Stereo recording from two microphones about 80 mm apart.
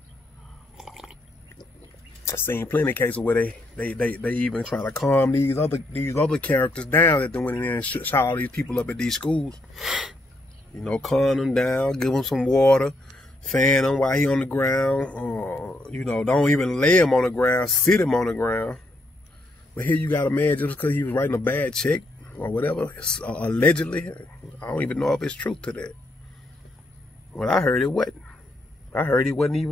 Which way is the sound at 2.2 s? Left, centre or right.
Left.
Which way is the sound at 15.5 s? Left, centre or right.
Left.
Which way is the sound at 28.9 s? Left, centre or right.
Left.